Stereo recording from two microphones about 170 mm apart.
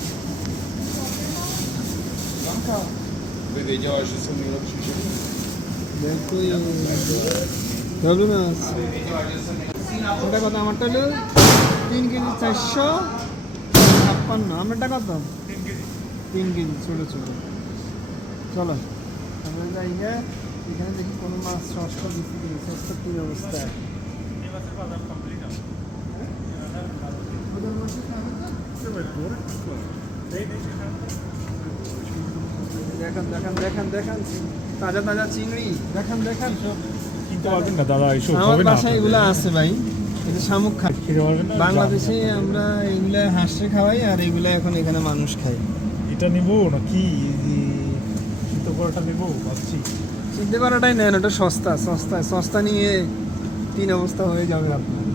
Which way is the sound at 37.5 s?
40° left (ahead or behind).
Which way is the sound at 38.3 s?
30° left (ahead or behind).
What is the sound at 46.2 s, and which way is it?
Speech, 40° left (ahead or behind).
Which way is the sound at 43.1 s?
60° left (ahead or behind).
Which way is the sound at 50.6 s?
30° left (ahead or behind).